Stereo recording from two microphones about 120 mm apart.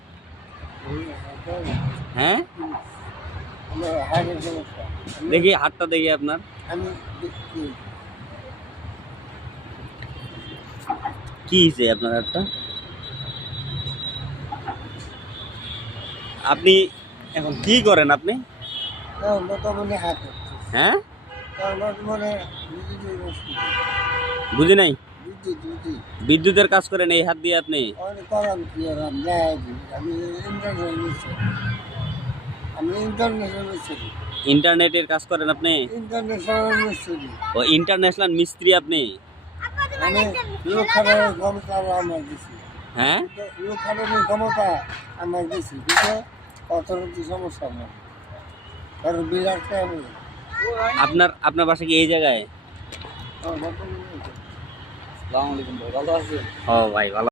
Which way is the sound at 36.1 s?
15° right (ahead or behind).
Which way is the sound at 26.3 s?
45° right (ahead or behind).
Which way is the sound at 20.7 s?
40° right (ahead or behind).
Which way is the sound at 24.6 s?
40° right (ahead or behind).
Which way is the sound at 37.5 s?
55° right (ahead or behind).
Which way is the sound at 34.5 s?
45° right (ahead or behind).